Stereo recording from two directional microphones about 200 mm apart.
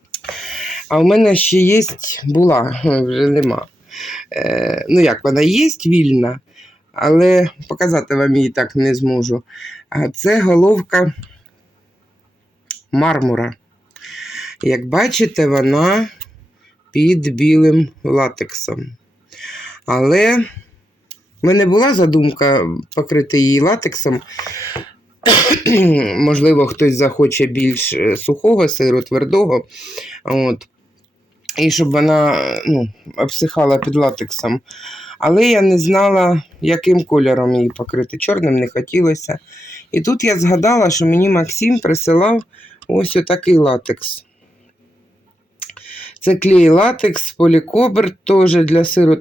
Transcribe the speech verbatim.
А в мене ще є, була, вже нема. Е, ну як, вона є вільна, але показати вам її так не зможу. А це головка мармура. Як бачите, вона під білим латексом. Але в мене була задумка покрити її латексом. Можливо, хтось захоче більш сухого сиру, твердого. От. І щоб вона ну, обсихала під латексом. Але я не знала, яким кольором її покрити. Чорним не хотілося. І тут я згадала, що мені Максим присилав ось отакий латекс. Це клей латекс, полікоберт теж для сиру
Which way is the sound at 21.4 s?
20° left (ahead or behind).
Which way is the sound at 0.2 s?
Centre (ahead or behind).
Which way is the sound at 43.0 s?
30° left (ahead or behind).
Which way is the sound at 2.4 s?
15° left (ahead or behind).